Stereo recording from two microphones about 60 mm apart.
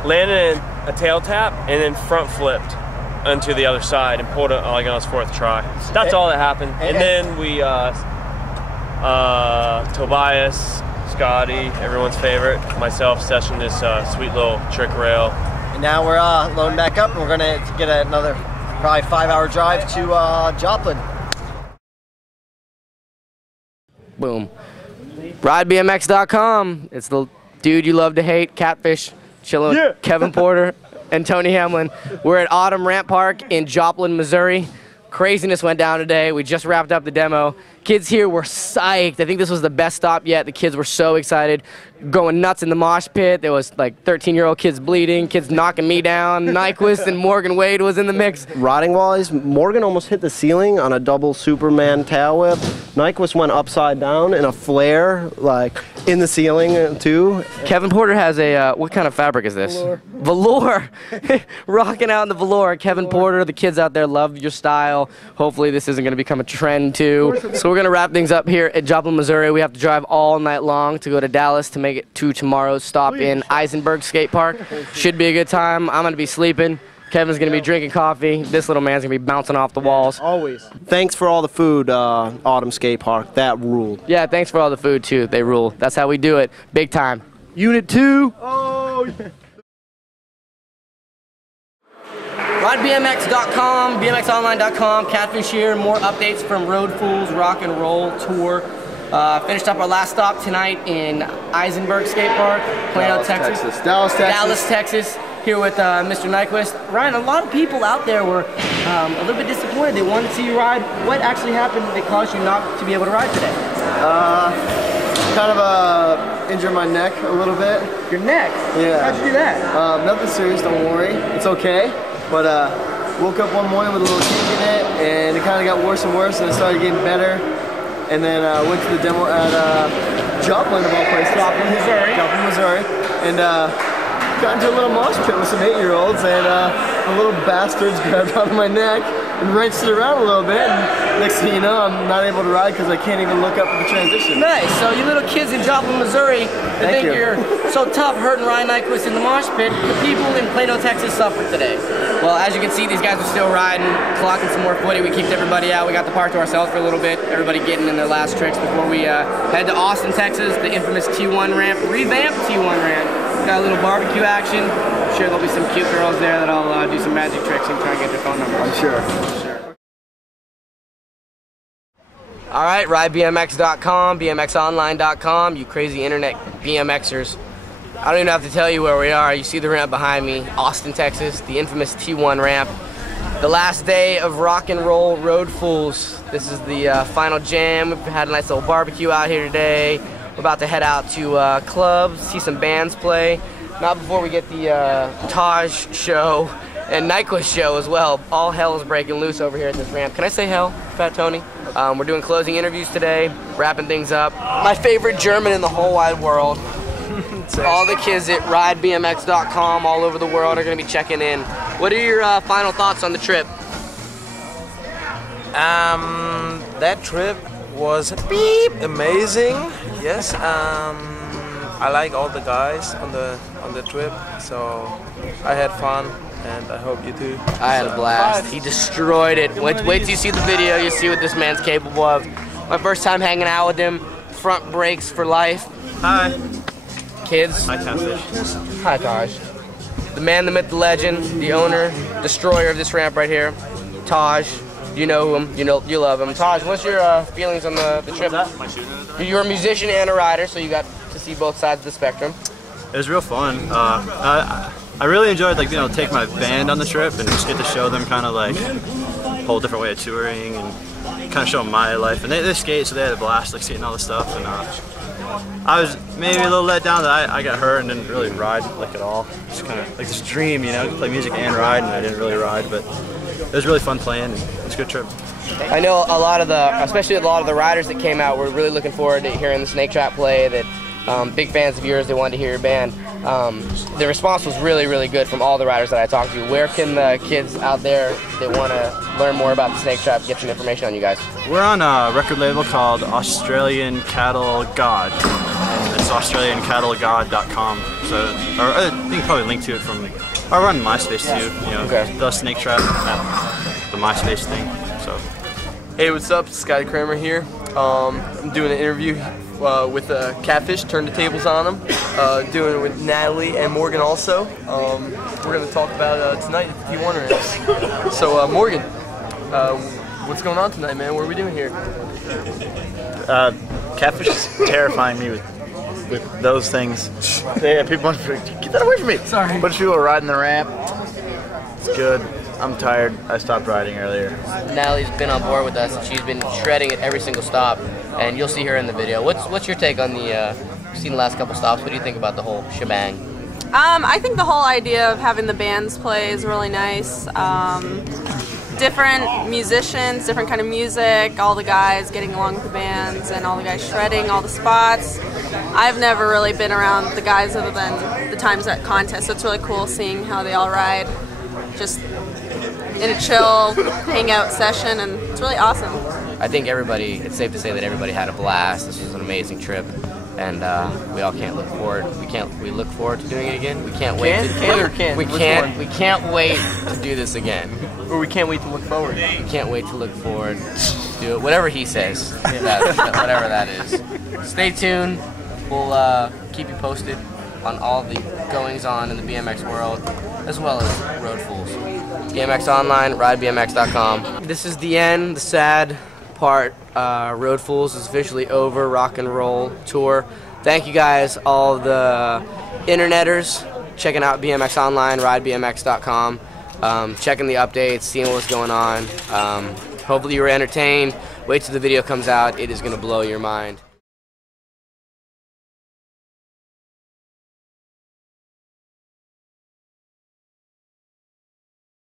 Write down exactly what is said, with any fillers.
landed in a tail tap, and then front flipped onto the other side and pulled it like on his fourth try. That's all that happened. And then we, uh, uh, Tobias, Scotty, everyone's favorite, myself, session this uh, sweet little trick rail. And now we're uh, loading back up, and we're gonna get another probably five-hour drive to uh, Joplin. Boom. Ride B M X dot com. It's the dude you love to hate, Catfish, chilling yeah. with Kevin Porter and Tony Hamlin. We're at Autumn Ramp Park in Joplin, Missouri. Craziness went down today. We just wrapped up the demo. Kids here were psyched. I think this was the best stop yet. The kids were so excited, going nuts in the mosh pit. There was like thirteen-year-old kids bleeding, kids knocking me down. Nyquist and Morgan Wade was in the mix. Riding wise, Morgan almost hit the ceiling on a double Superman tail whip. Nyquist went upside down in a flare, like in the ceiling too. Kevin Porter has a, uh, what kind of fabric is this? Velour. Velour. Rocking out in the velour. Kevin velour. Porter, the kids out there love your style. Hopefully this isn't going to become a trend too. So we're going to wrap things up here at Joplin, Missouri. We have to drive all night long to go to Dallas to make it to tomorrow's stop in Eisenberg Skate Park. Should be a good time. I'm going to be sleeping. Kevin's going to be drinking coffee. This little man's going to be bouncing off the walls. Always. Thanks for all the food, uh, Autumn Skate Park. That ruled. Yeah, thanks for all the food, too. They rule. That's how we do it. Big time. Unit two. Oh, yeah. Ride B M X dot com, B M X online dot com, Catfish here. More updates from Road Fools Rock and Roll Tour. Uh, finished up our last stop tonight in Eisenberg Skate Park, Plano, Texas. Texas. Dallas, Texas. Dallas, Texas. Here with uh, Mister Nyquist. Ryan, a lot of people out there were um, a little bit disappointed. They wanted to see you ride. What actually happened that caused you not to be able to ride today? Uh, kind of uh, injured my neck a little bit. Your neck? Yeah. How'd you do that? Uh, nothing serious, don't worry. It's okay. But uh, woke up one morning with a little kink in it, and it kind of got worse and worse, and it started getting better. And then uh, went to the demo at uh, Joplin, of all places. Joplin, Missouri. Joplin, Missouri. And uh, got into a little mosh pit with some eight-year-olds, and uh, the little bastards grabbed onto my neck and wrenched it around a little bit. And next thing you know, I'm not able to ride because I can't even look up at the transition. Nice. So you little kids in Joplin, Missouri, they think you. you're so tough hurting Ryan Nyquist in the mosh pit. The people in Plano, Texas suffered today. Well, as you can see, these guys are still riding, clocking some more footy. We kicked everybody out. We got the park to ourselves for a little bit. Everybody getting in their last tricks before we uh, head to Austin, Texas, the infamous T one ramp, revamped T one ramp. Got a little barbecue action. I'm sure there'll be some cute girls there that'll uh, do some magic tricks and try and get their phone number. I'm sure. I'm sure. All right, Ride B M X dot com, B M X online dot com, you crazy internet B M Xers. I don't even have to tell you where we are. You see the ramp behind me, Austin, Texas, the infamous T one ramp. The last day of Rock and Roll Road Fools. This is the uh, final jam. We've had a nice little barbecue out here today. We're about to head out to uh, clubs, see some bands play. Not before we get the uh, Taj show and Nyquist show as well. All hell is breaking loose over here at this ramp. Can I say hell, Fat Tony? Um, we're doing closing interviews today, wrapping things up. My favorite German in the whole wide world. All the kids at Ride B M X dot com all over the world are going to be checking in. What are your uh, final thoughts on the trip? Um, that trip was beep amazing. Yes. Um, I like all the guys on the on the trip, so I had fun, and I hope you too. I had a blast. He destroyed it. Wait, wait till you see the video. You see what this man's capable of. My first time hanging out with him. Front brakes for life. Hi. Kids. Hi, Catfish. Hi, Taj. The man, the myth, the legend, the owner, destroyer of this ramp right here, Taj. You know him. You know you love him. Taj, what's your uh, feelings on the the trip? My shooting. You're a musician and a rider, so you got to see both sides of the spectrum. It was real fun. Uh, I, I really enjoyed like you know take my band on the trip and just get to show them kind of like a whole different way of touring and kind of show them my life. And they, they skate, so they had a blast like skating all this stuff. And uh, I was maybe a little let down that I, I got hurt and didn't really ride like at all. Just kind of like this dream, you know, to play music and ride, and I didn't really ride, but it was really fun playing. And it was a good trip. I know a lot of the, especially a lot of the riders that came out, were really looking forward to hearing the Snake Trap play. That um, big fans of yours, they wanted to hear your band. Um, the response was really, really good from all the riders that I talked to. Where can the kids out there that want to learn more about the Snake Trap get some information on you guys? We're on a record label called Australian Cattle God. And it's Australian Cattle God dot com. So, or I think you can probably link to it from. I run MySpace too. You know, okay. The Snake Trap, the MySpace thing. So. Hey, what's up? Scotty Kramer here. Um, I'm doing an interview uh, with uh, Catfish, Turned the Tables on them. Uh, doing it with Natalie and Morgan also. Um, we're going to talk about uh, tonight at the T one ramps. So uh, Morgan, uh, what's going on tonight, man? What are we doing here? Uh, Catfish is terrifying me with with those things. Yeah, people get that away from me. Sorry. A bunch of people are riding the ramp. It's good. I'm tired. I stopped riding earlier. Natalie's been on board with us, and she's been shredding at every single stop, and you'll see her in the video. What's what's your take on the, uh, you've seen the last couple stops, what do you think about the whole shebang? Um, I think the whole idea of having the bands play is really nice. Um, different musicians, different kind of music, all the guys getting along with the bands, and all the guys shredding all the spots. I've never really been around the guys other than the times at contests, so it's really cool seeing how they all ride. Just in a chill hangout session, and it's really awesome. I think everybody, it's safe to say that everybody had a blast. This was an amazing trip, and uh, we all can't look forward. We can't. We look forward to doing it again. We can't wait. Can, to, can or can't? We can't. We can't wait to do this again. Or we can't wait to look forward. We can't wait to look forward to do it. Whatever he says, that, that, whatever that is. Stay tuned. We'll uh, keep you posted on all the goings on in the B M X world, as well as Road Fools. B M X Online, ride B M X dot com. This is the end, the sad part. Uh, Road Fools is officially over, rock and roll tour. Thank you guys, all the interneters, checking out B M X Online, ride B M X dot com, um, checking the updates, seeing what's going on. Um, hopefully you were entertained. Wait till the video comes out. It is going to blow your mind.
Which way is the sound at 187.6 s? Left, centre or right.
Centre.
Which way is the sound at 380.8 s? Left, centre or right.
Centre.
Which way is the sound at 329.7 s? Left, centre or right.
Right.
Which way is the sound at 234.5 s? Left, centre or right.
Centre.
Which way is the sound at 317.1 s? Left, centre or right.
Left.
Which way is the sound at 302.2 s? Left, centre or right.
Centre.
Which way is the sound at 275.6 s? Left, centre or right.
Right.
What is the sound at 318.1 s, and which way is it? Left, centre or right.
Speech, centre.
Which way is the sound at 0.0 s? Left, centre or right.
Centre.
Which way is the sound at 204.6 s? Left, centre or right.
Centre.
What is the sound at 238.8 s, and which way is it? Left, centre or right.
Speech, right.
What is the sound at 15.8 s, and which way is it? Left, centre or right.
Speech, centre.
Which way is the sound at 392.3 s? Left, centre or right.
Centre.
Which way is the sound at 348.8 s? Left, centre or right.
Centre.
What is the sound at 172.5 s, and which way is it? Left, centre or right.
Speech, centre.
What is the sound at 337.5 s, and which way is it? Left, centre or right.
Speech, centre.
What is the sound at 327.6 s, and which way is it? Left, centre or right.
A man's voice, centre.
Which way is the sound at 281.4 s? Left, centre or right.
Right.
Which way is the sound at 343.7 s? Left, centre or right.
Centre.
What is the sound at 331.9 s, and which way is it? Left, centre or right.
A man's voice, right.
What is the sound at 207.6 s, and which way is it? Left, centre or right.
Speech, centre.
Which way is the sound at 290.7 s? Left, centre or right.
Right.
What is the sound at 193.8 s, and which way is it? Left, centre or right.
Speech, centre.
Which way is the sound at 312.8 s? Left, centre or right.
Left.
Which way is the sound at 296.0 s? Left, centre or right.
Centre.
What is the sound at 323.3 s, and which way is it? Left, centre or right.
A man's voice, centre.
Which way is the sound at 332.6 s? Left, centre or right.
Right.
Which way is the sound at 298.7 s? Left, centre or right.
Centre.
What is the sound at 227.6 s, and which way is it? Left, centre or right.
A man's voice, centre.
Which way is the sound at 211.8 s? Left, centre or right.
Centre.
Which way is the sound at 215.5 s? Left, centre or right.
Centre.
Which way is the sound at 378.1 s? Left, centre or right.
Centre.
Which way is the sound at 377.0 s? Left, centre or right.
Centre.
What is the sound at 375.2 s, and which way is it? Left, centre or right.
Speech, centre.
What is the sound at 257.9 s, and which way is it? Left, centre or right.
Speech, centre.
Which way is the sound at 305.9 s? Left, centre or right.
Centre.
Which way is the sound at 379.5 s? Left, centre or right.
Centre.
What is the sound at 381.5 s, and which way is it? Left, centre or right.
Speech, centre.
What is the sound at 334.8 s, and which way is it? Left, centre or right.
Speech, centre.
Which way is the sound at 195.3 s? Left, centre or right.
Centre.